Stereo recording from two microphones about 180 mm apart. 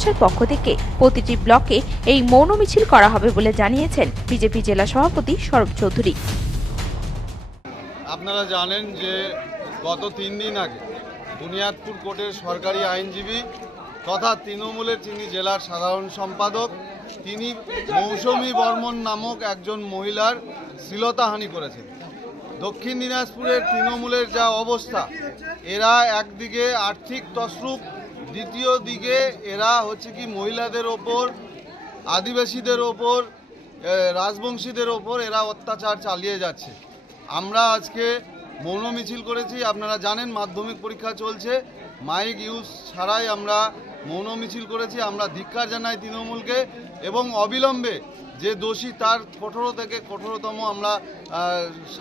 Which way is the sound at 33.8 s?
5° left (ahead or behind).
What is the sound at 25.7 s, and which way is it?
Speech, 5° left (ahead or behind).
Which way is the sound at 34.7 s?
5° left (ahead or behind).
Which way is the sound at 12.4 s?
5° left (ahead or behind).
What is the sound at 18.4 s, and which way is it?
Speech, 25° left (ahead or behind).